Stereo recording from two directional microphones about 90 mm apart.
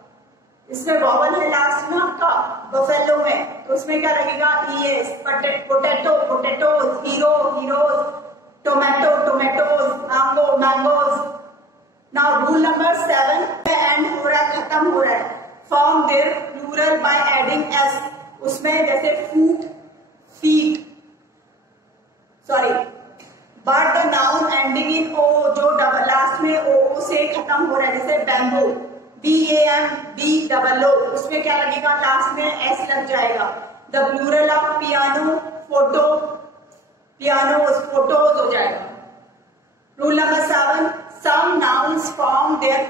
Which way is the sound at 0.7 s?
30° right (ahead or behind).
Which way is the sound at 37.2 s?
30° right (ahead or behind).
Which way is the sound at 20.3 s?
30° right (ahead or behind).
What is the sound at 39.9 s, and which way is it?
A woman's voice, 30° right (ahead or behind).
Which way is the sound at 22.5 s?
35° right (ahead or behind).